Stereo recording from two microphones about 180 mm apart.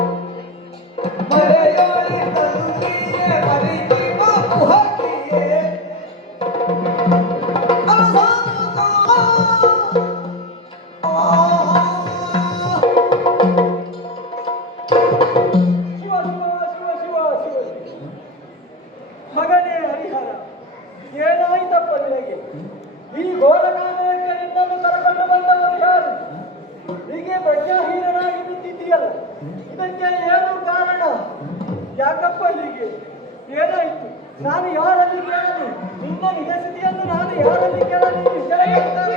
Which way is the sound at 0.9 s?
35° left (ahead or behind).